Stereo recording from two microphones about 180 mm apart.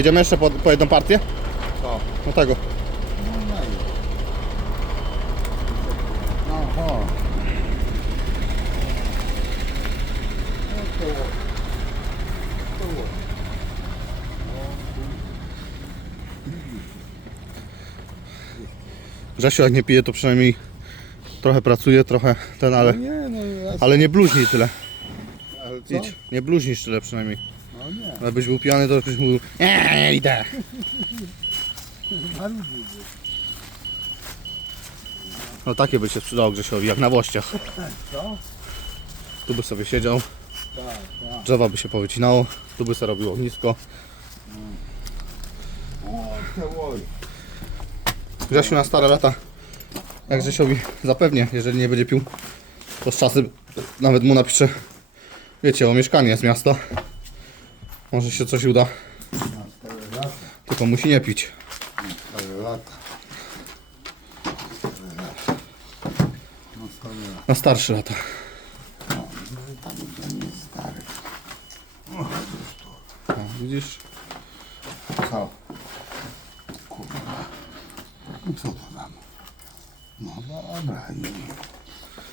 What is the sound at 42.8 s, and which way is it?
Speech, 35° right (ahead or behind).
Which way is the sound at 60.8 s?
55° right (ahead or behind).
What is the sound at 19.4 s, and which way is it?
Speech, 60° right (ahead or behind).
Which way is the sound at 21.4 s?
70° right (ahead or behind).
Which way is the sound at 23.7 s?
55° right (ahead or behind).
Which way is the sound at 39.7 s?
40° right (ahead or behind).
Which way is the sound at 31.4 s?
65° right (ahead or behind).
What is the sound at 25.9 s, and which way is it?
Speech, 60° right (ahead or behind).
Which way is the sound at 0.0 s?
45° right (ahead or behind).